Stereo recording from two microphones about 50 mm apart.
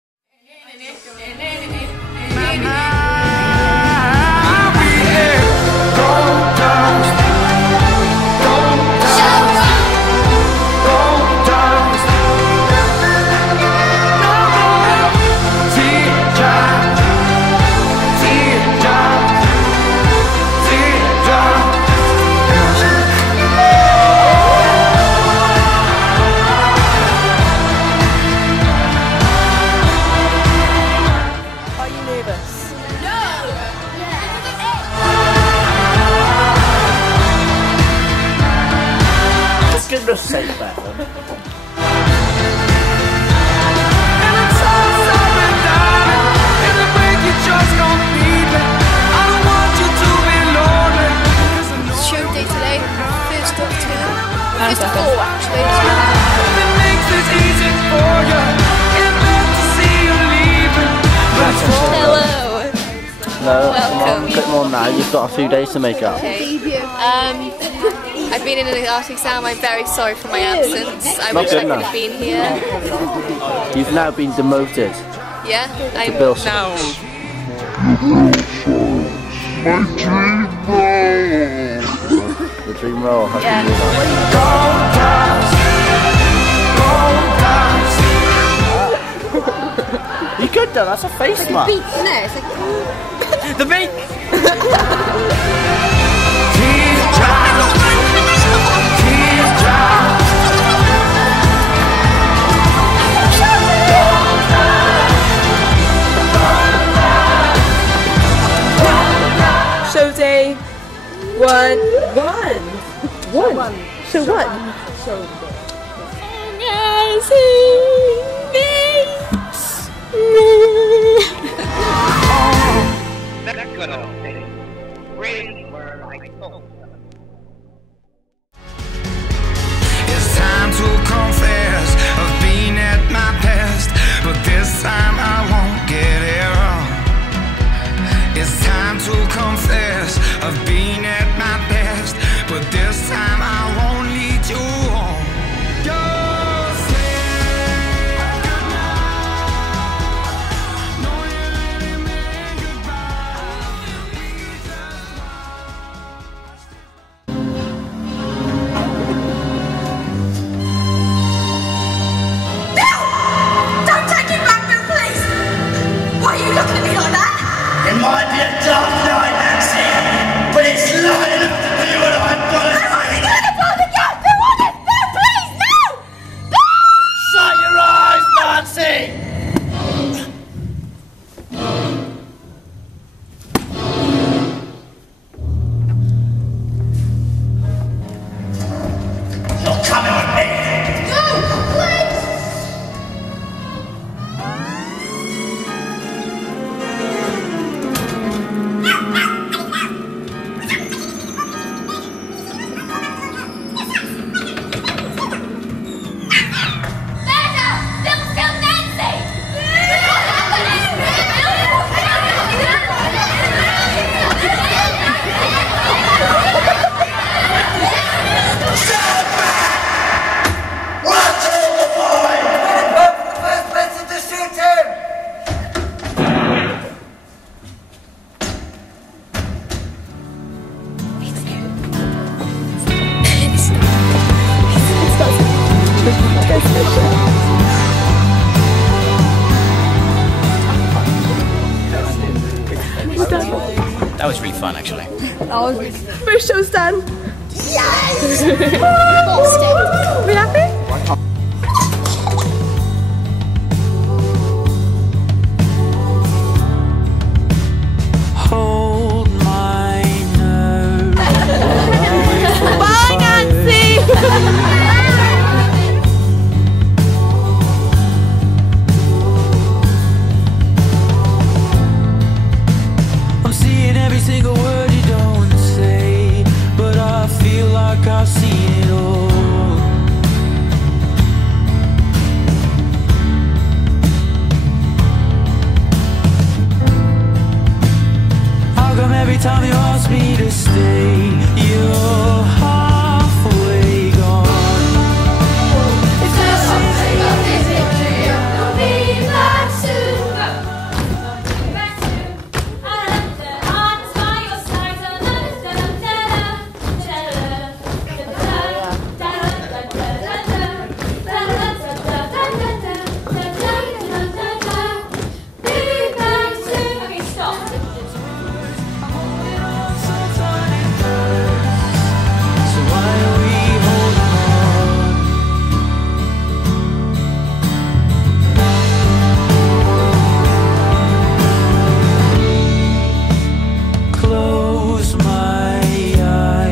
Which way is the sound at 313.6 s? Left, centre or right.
Centre.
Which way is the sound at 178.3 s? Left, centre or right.
Centre.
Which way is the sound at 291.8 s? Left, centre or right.
Centre.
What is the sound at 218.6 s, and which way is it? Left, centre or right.
Music, centre.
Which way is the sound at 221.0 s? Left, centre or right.
Centre.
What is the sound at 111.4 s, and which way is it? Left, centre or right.
Speech, centre.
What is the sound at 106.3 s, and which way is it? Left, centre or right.
Music, centre.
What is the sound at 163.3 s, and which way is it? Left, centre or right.
Music, centre.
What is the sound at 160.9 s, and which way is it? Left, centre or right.
Music, right.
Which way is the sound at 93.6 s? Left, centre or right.
Centre.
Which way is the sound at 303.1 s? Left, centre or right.
Centre.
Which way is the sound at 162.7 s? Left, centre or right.
Centre.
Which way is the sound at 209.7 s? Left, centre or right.
Centre.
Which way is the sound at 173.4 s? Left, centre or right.
Centre.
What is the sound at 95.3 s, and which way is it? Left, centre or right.
Music, centre.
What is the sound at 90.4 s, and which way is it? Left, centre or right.
A woman's voice, left.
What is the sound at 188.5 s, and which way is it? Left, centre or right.
Music, centre.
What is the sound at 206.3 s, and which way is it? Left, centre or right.
Bird, centre.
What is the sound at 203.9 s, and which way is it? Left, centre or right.
Squeak, centre.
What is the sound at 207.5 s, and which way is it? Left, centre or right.
Music, centre.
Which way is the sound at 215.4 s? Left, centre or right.
Centre.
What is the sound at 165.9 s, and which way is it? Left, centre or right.
Music, centre.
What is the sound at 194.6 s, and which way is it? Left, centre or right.
Music, centre.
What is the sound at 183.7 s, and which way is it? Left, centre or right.
Music, left.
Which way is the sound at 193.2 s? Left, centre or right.
Right.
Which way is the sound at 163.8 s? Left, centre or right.
Centre.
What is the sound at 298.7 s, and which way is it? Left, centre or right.
Music, centre.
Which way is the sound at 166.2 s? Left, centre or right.
Centre.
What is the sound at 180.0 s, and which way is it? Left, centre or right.
Music, centre.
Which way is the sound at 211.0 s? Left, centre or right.
Centre.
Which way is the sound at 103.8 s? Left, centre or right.
Centre.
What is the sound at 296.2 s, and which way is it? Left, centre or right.
Music, centre.